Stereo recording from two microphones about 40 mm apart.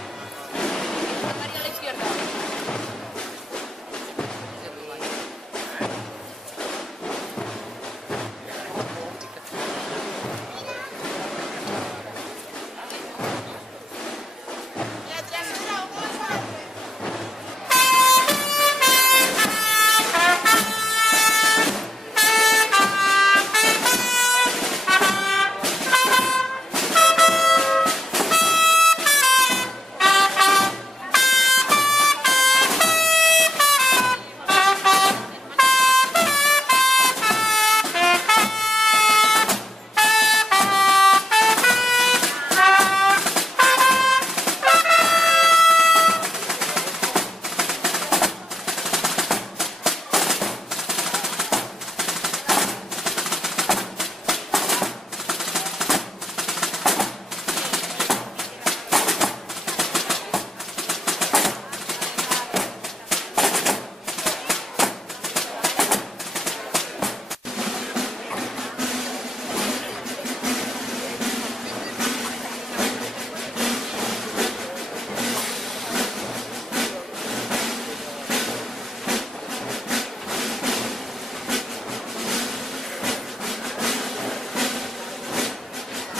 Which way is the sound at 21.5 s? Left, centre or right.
Centre.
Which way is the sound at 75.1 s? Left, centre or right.
Centre.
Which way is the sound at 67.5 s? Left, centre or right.
Centre.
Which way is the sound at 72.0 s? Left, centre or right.
Centre.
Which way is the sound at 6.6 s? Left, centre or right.
Centre.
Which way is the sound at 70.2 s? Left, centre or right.
Centre.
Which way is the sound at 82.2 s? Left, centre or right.
Centre.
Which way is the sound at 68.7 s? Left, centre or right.
Centre.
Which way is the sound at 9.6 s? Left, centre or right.
Centre.